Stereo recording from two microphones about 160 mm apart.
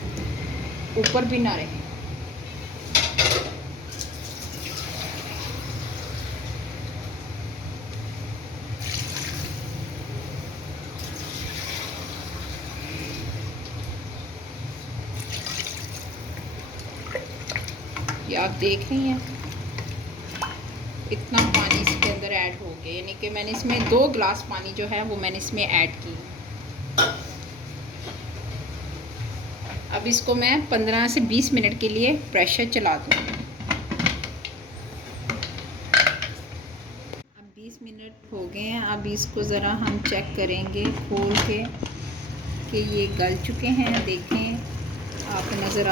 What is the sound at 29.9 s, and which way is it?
A woman's voice, 90° right.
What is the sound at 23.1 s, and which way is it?
A woman's voice, 65° right (ahead or behind).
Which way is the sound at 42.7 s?
75° right (ahead or behind).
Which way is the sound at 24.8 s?
45° right (ahead or behind).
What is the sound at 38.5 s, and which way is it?
A woman's voice, 55° right (ahead or behind).